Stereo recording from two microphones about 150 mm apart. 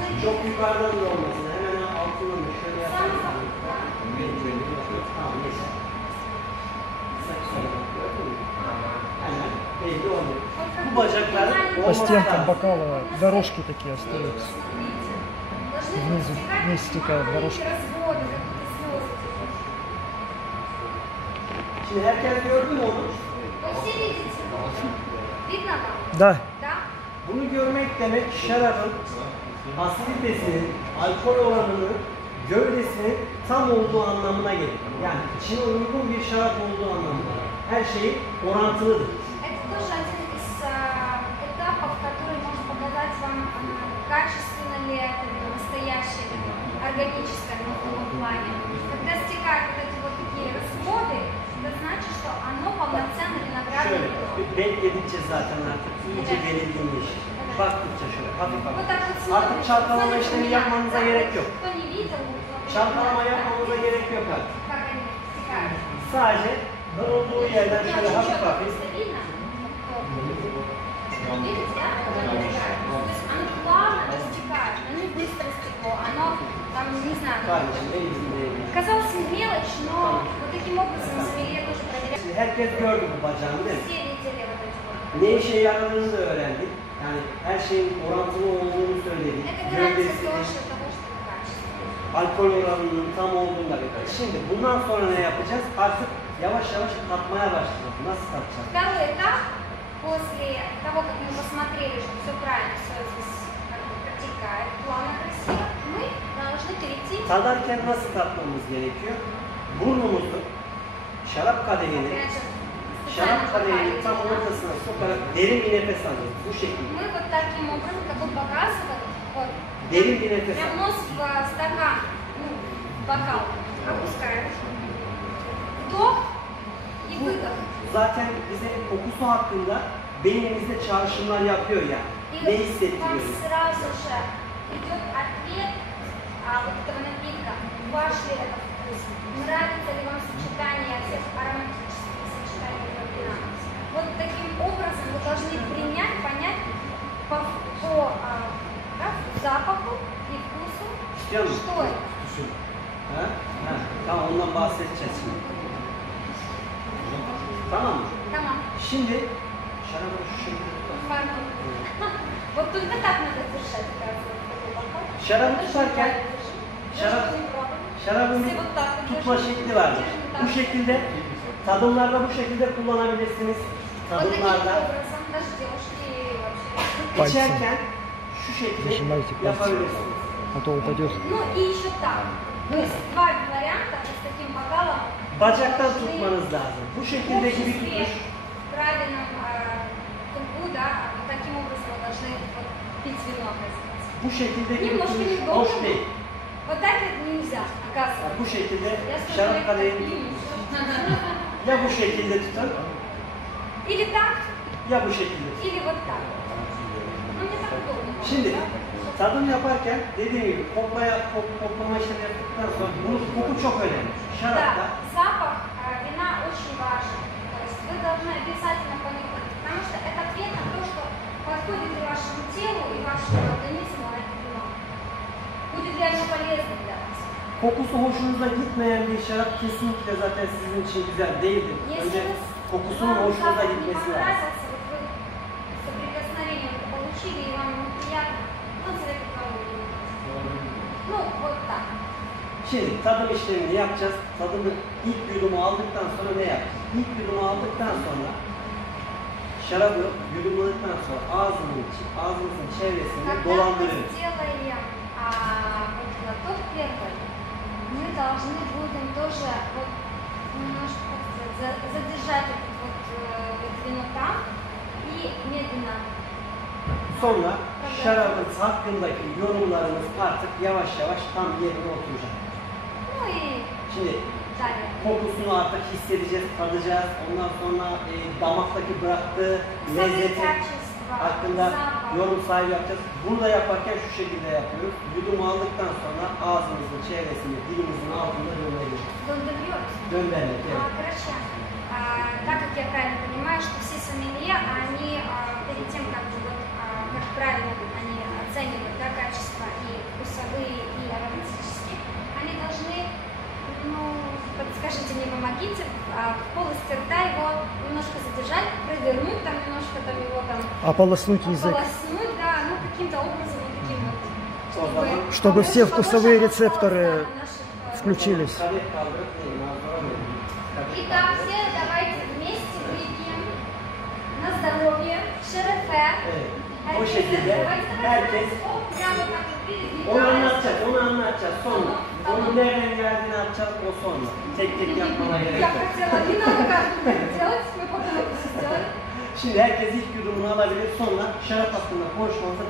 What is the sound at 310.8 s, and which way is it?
A man's voice, 20° left (ahead or behind).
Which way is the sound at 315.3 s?
25° left (ahead or behind).